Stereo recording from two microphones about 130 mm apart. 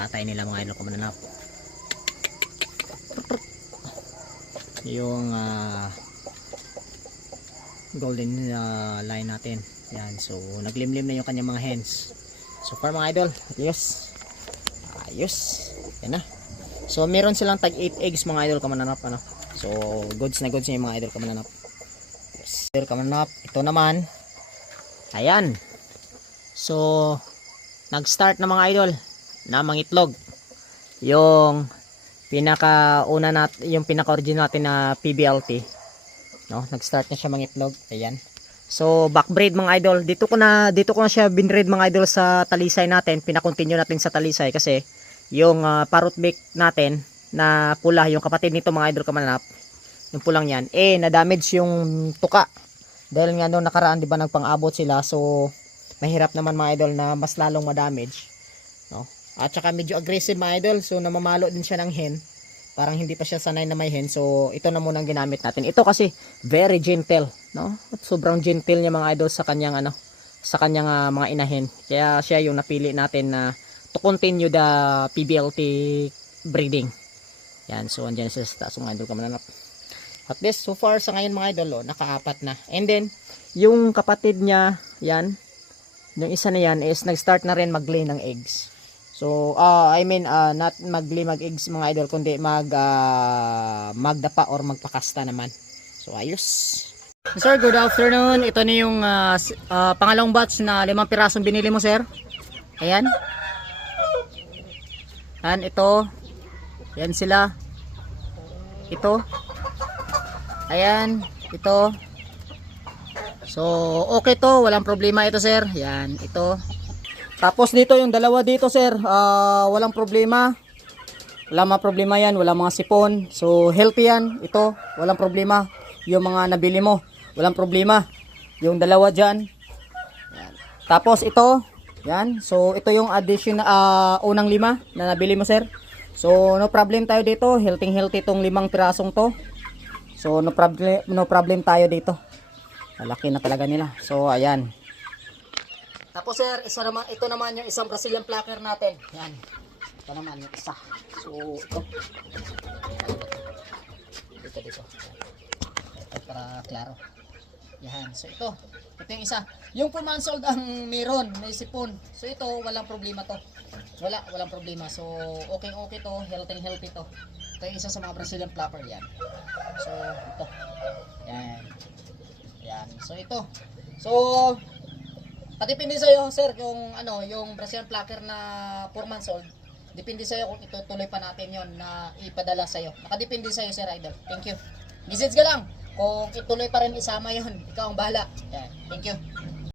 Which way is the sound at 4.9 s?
50° left (ahead or behind).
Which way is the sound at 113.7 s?
25° right (ahead or behind).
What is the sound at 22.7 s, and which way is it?
Speech, 80° left.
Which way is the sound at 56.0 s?
65° left (ahead or behind).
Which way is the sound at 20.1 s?
50° left (ahead or behind).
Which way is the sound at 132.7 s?
25° right (ahead or behind).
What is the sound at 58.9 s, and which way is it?
Speech, 75° left (ahead or behind).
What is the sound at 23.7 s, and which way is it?
Speech, 65° left (ahead or behind).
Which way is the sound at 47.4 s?
15° left (ahead or behind).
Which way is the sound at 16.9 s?
50° left (ahead or behind).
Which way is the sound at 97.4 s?
5° right (ahead or behind).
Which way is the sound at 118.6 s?
50° right (ahead or behind).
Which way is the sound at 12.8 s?
55° left (ahead or behind).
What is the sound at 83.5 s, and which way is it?
Speech, 30° left (ahead or behind).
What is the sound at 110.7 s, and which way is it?
Speech, 20° right (ahead or behind).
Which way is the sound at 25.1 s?
40° left (ahead or behind).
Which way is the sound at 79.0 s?
60° left (ahead or behind).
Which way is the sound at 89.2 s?
50° left (ahead or behind).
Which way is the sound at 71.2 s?
40° left (ahead or behind).